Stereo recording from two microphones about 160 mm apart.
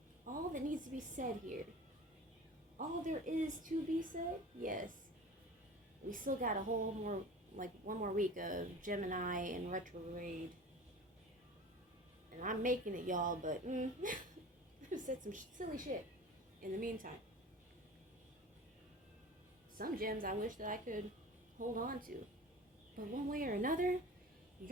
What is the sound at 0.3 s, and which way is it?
A woman's voice, 55° right (ahead or behind).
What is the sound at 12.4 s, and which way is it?
A woman's voice, 55° right (ahead or behind).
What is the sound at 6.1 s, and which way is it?
A woman's voice, 60° right (ahead or behind).